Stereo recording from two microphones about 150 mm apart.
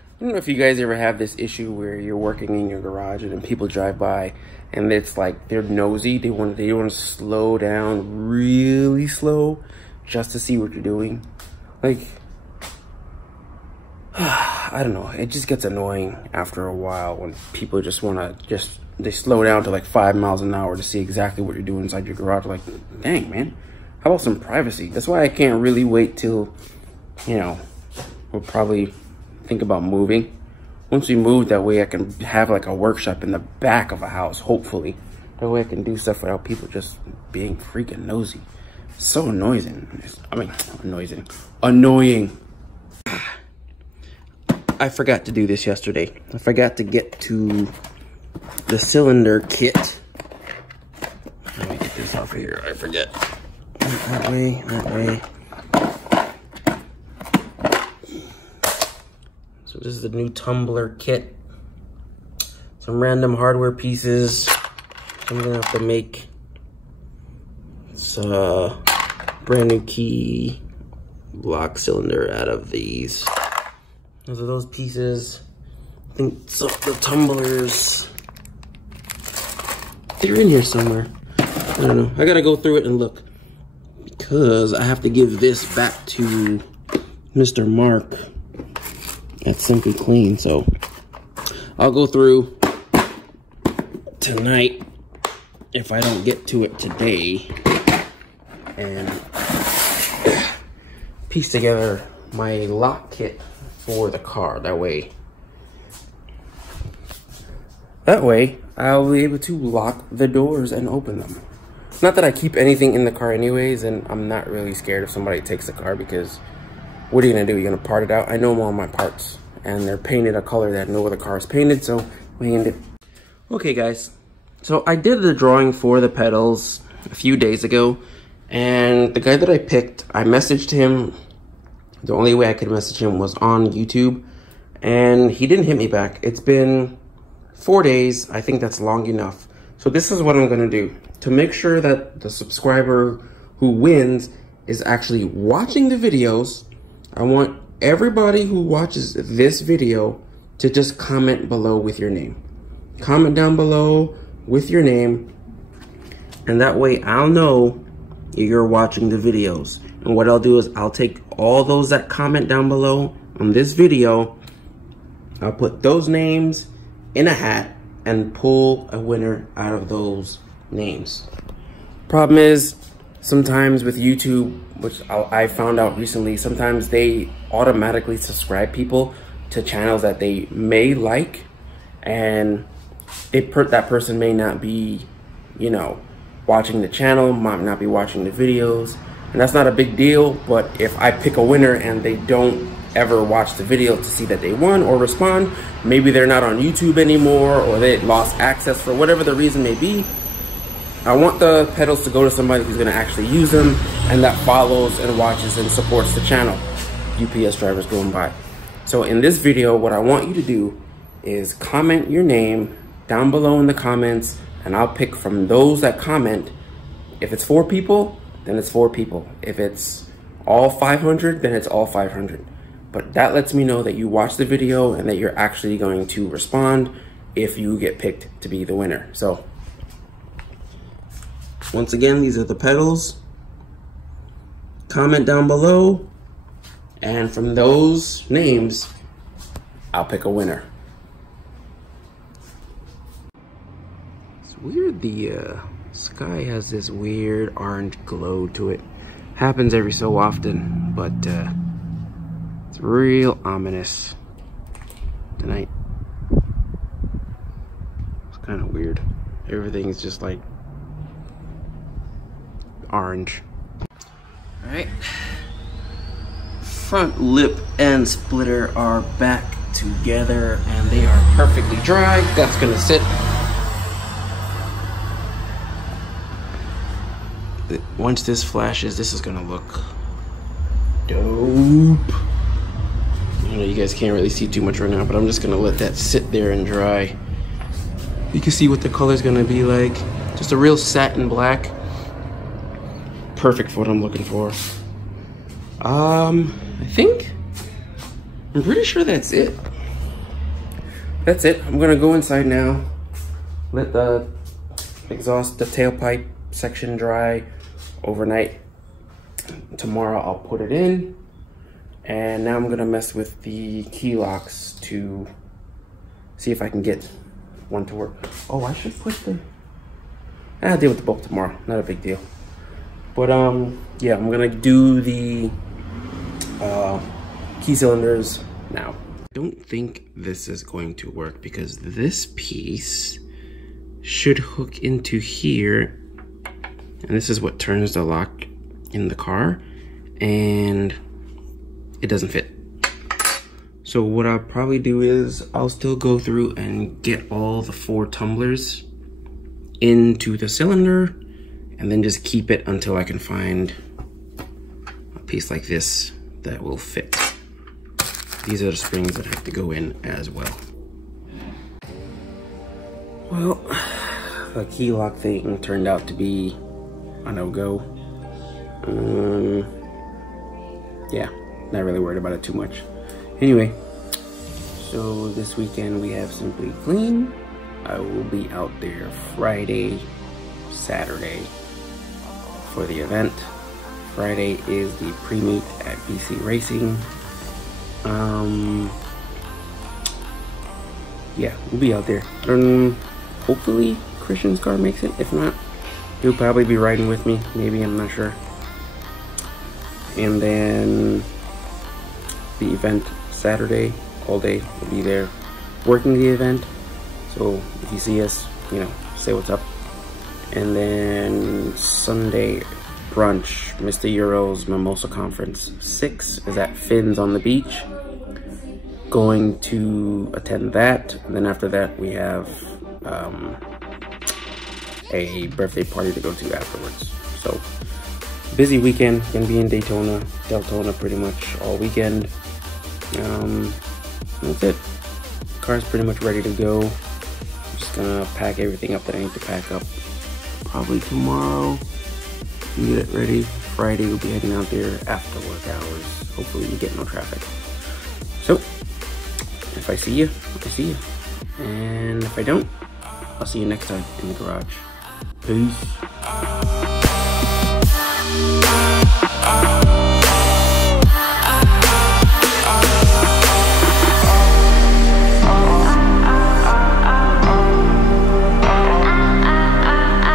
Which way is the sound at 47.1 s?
20° left (ahead or behind).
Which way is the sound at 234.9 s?
25° right (ahead or behind).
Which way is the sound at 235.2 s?
20° right (ahead or behind).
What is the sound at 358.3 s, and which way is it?
Speech, 5° left (ahead or behind).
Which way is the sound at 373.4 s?
10° left (ahead or behind).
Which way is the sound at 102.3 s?
25° left (ahead or behind).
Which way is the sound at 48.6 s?
15° left (ahead or behind).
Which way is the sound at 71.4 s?
10° left (ahead or behind).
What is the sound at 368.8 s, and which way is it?
Music, 15° left (ahead or behind).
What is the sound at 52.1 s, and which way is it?
Speech, 15° right (ahead or behind).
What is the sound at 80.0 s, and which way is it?
Speech, 30° left (ahead or behind).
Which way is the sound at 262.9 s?
10° right (ahead or behind).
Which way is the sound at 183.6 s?
10° right (ahead or behind).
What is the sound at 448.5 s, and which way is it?
Speech, 5° left (ahead or behind).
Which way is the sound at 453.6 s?
5° left (ahead or behind).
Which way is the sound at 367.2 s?
5° left (ahead or behind).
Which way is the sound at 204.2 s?
10° right (ahead or behind).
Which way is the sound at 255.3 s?
10° right (ahead or behind).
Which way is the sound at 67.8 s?
15° left (ahead or behind).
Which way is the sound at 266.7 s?
Centre (ahead or behind).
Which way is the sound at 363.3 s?
10° left (ahead or behind).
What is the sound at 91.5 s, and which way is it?
Speech, 40° left (ahead or behind).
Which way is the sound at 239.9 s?
15° right (ahead or behind).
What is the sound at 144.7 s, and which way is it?
Speech, 25° right (ahead or behind).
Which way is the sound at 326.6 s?
5° right (ahead or behind).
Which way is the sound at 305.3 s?
20° right (ahead or behind).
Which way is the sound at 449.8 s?
10° left (ahead or behind).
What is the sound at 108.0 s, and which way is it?
Speech, 15° left (ahead or behind).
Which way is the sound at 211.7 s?
10° right (ahead or behind).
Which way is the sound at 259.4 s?
10° right (ahead or behind).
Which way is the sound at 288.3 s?
5° right (ahead or behind).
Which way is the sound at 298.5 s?
5° right (ahead or behind).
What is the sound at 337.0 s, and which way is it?
Speech, 5° right (ahead or behind).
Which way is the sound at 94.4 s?
45° left (ahead or behind).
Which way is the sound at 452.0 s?
5° left (ahead or behind).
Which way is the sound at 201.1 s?
10° right (ahead or behind).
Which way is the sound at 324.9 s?
20° right (ahead or behind).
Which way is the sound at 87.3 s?
45° left (ahead or behind).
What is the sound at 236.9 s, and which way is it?
Speech, 20° right (ahead or behind).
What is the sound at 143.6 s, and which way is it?
Speech, 65° left (ahead or behind).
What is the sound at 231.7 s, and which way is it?
Speech, 25° right (ahead or behind).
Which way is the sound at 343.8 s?
5° left (ahead or behind).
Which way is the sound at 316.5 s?
5° right (ahead or behind).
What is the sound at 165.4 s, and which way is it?
Speech, 15° right (ahead or behind).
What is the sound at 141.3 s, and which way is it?
Speech, 15° right (ahead or behind).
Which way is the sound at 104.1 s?
10° left (ahead or behind).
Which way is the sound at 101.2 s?
15° left (ahead or behind).